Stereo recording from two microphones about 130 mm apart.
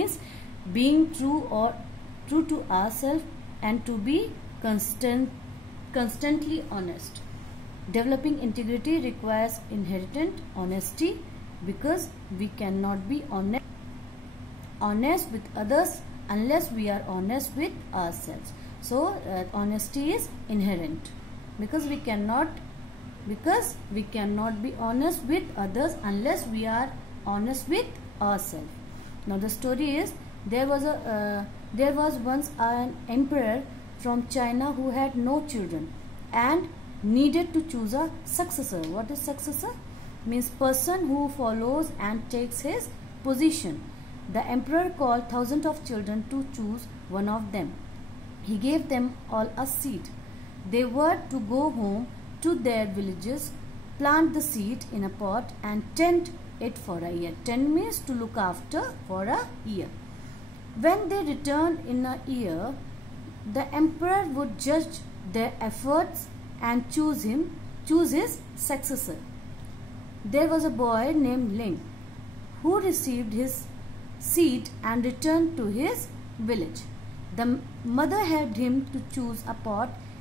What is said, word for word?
means being true or true to ourselves and to be constant, constantly honest. Developing integrity requires inherent honesty because we cannot be honest, honest with others unless we are honest with ourselves. So uh, honesty is inherent because we cannot because we cannot be honest with others unless we are honest with ourselves. Now the story is, there was a uh, there was once an emperor from China who had no children and needed to choose a successor. What is successor? Means person who follows and takes his position. The emperor called thousands of children to choose one of them. He gave them all a seed. They were to go home to their villages, plant the seed in a pot and tend it for a year. Tend means to look after for a year. When they returned in a year, the emperor would judge their efforts and choose him, choose his successor. There was a boy named Ling who received his seed and returned to his village. The mother helped him to choose a pot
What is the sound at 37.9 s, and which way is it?
A woman's voice, 65° left (ahead or behind).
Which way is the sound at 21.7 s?
75° left (ahead or behind).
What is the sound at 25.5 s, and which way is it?
A woman's voice, 85° left.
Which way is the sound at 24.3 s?
60° left (ahead or behind).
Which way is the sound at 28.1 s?
65° left (ahead or behind).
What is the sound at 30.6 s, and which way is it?
A woman's voice, 60° left (ahead or behind).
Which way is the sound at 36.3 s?
70° left (ahead or behind).